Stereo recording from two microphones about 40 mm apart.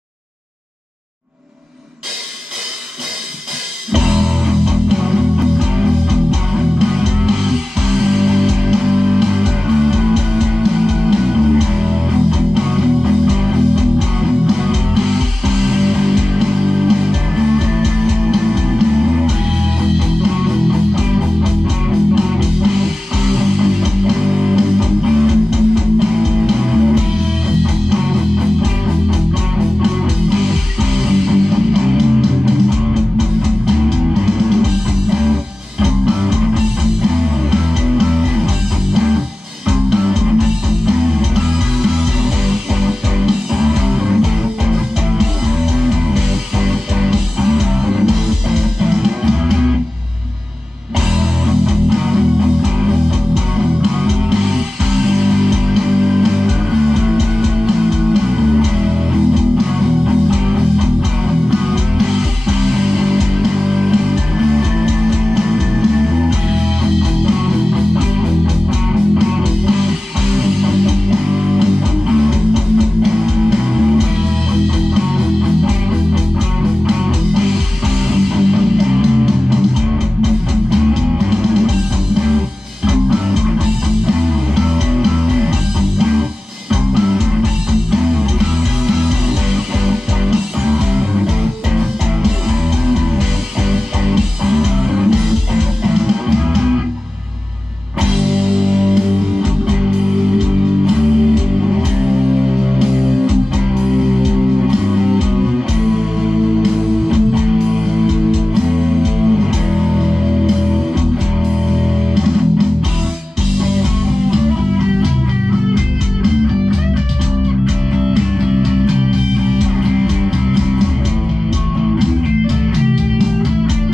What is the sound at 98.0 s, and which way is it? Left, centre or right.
Music, centre.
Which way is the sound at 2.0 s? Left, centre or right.
Centre.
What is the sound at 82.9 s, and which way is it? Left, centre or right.
Music, right.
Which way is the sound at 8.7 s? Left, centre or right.
Right.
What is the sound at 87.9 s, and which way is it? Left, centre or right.
Music, centre.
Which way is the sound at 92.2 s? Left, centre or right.
Centre.